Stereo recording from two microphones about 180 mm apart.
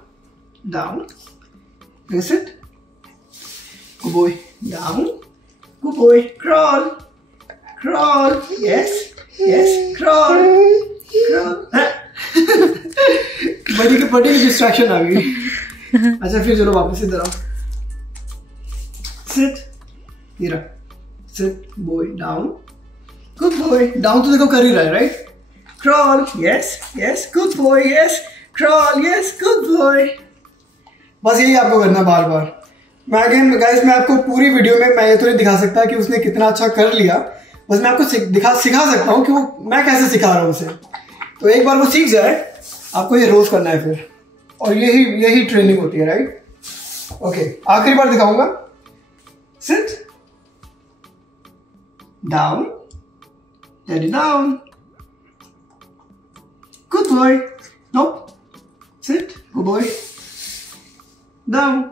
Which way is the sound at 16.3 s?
Centre (ahead or behind).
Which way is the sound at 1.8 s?
Centre (ahead or behind).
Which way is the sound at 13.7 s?
15° right (ahead or behind).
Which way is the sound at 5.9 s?
Centre (ahead or behind).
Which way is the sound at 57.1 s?
Centre (ahead or behind).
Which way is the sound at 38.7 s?
5° right (ahead or behind).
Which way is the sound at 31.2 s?
20° right (ahead or behind).